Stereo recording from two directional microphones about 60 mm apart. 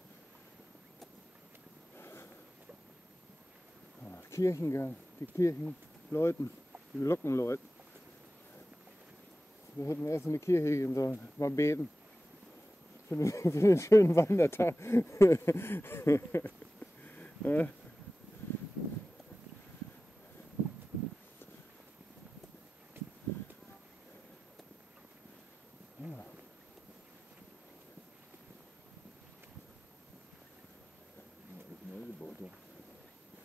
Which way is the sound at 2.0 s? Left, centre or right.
Left.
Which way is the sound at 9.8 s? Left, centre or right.
Left.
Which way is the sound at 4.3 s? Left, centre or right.
Left.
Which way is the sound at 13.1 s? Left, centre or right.
Left.